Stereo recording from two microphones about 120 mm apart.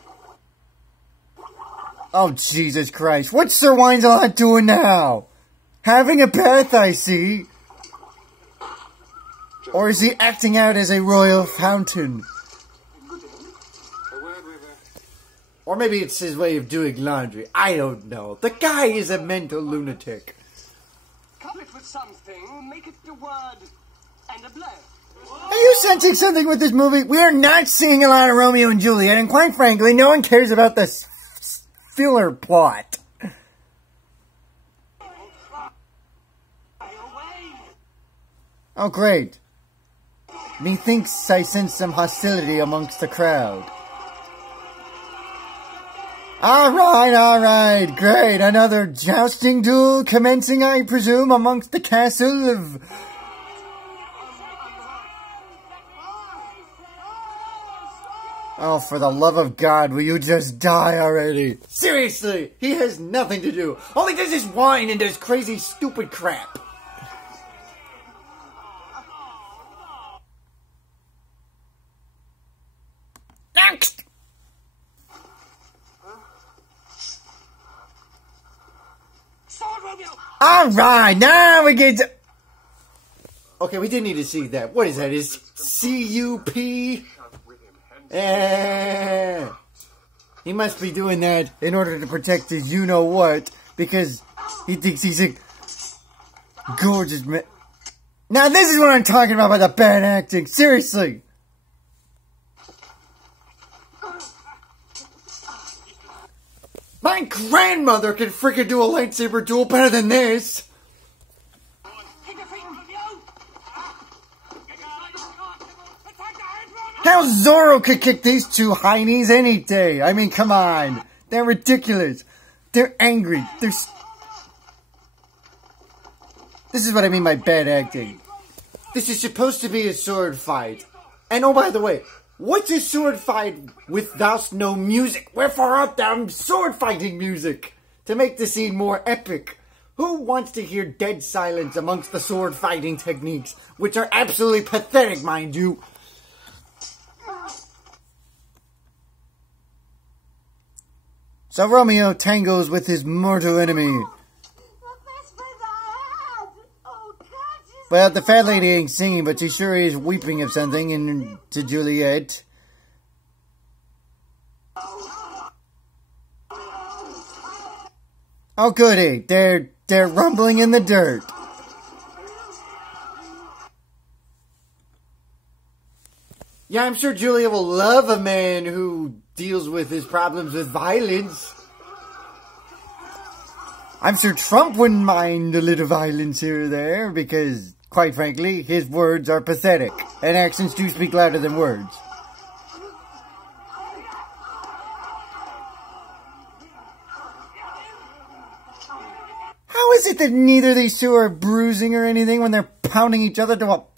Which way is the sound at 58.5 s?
30° right (ahead or behind).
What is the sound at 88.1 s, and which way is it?
Speech, 15° right (ahead or behind).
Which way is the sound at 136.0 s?
20° right (ahead or behind).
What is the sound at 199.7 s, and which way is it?
Speech, 30° right (ahead or behind).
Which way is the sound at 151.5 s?
30° right (ahead or behind).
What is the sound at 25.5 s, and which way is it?
Speech, 30° right (ahead or behind).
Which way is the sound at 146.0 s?
50° right (ahead or behind).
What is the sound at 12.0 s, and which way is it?
Speech, 25° right (ahead or behind).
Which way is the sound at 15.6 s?
5° right (ahead or behind).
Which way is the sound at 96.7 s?
30° right (ahead or behind).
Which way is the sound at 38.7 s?
30° right (ahead or behind).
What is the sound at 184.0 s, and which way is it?
Speech, 30° right (ahead or behind).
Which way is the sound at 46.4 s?
30° right (ahead or behind).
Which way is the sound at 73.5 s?
30° right (ahead or behind).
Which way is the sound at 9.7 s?
25° right (ahead or behind).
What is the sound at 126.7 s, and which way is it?
Speech, 25° right (ahead or behind).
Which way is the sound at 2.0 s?
30° right (ahead or behind).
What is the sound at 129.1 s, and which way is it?
Speech, centre (ahead or behind).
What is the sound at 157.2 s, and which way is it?
Baby cry, 30° right (ahead or behind).